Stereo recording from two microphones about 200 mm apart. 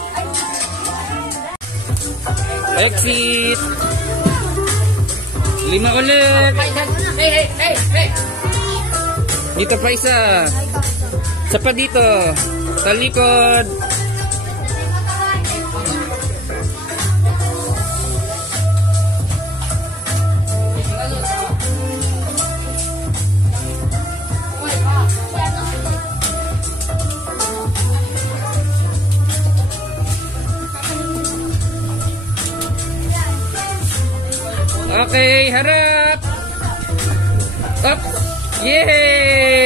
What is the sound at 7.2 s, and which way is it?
Music, 35° right (ahead or behind).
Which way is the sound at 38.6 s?
55° right (ahead or behind).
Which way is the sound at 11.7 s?
45° right (ahead or behind).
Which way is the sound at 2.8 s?
30° right (ahead or behind).